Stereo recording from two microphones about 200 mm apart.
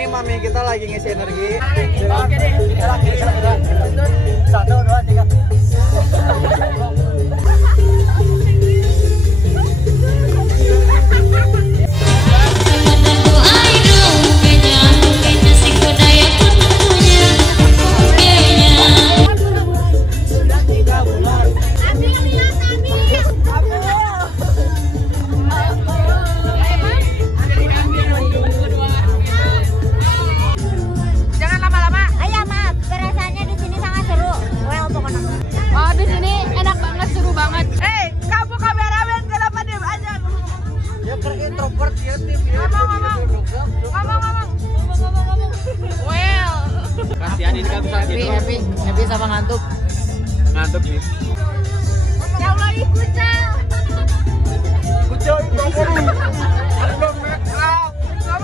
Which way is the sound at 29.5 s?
55° right (ahead or behind).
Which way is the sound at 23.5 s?
25° right (ahead or behind).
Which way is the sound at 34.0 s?
5° right (ahead or behind).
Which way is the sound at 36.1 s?
Centre (ahead or behind).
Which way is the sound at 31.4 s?
5° right (ahead or behind).